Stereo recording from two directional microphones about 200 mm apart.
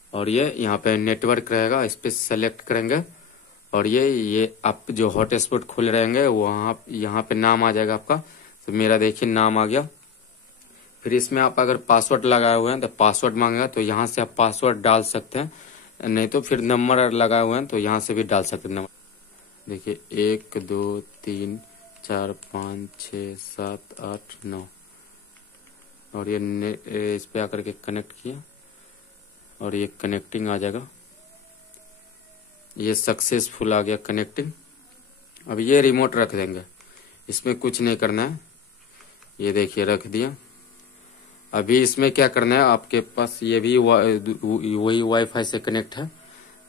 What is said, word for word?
और ये यहाँ पे नेटवर्क रहेगा, इस पे सेलेक्ट करेंगे और ये ये आप जो हॉटस्पॉट खोल रहेंगे वहाँ यहाँ पे नाम आ जाएगा आपका। तो मेरा देखिए नाम आ गया। फिर इसमें आप अगर पासवर्ड लगाए हुए हैं तो पासवर्ड मांगेगा, तो यहाँ से आप पासवर्ड डाल सकते हैं, नहीं तो फिर नंबर लगाए हुए हैं तो यहाँ से भी डाल सकते हैं नंबर। देखिए एक दो तीन चार पाँच छः सात आठ नौ और ये इस पे आकर के कनेक्ट किया और ये कनेक्टिंग आ जाएगा। ये सक्सेसफुल आ गया कनेक्टिंग। अब ये रिमोट रख देंगे, इसमें कुछ नहीं करना है। ये देखिए रख दिया। अभी इसमें क्या करना है, आपके पास ये भी वही वाईफाई से कनेक्ट है,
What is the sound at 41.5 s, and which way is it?
Speech, 45° left (ahead or behind).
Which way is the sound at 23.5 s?
50° left (ahead or behind).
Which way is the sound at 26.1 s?
45° left (ahead or behind).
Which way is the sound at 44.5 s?
30° left (ahead or behind).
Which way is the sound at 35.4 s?
45° left (ahead or behind).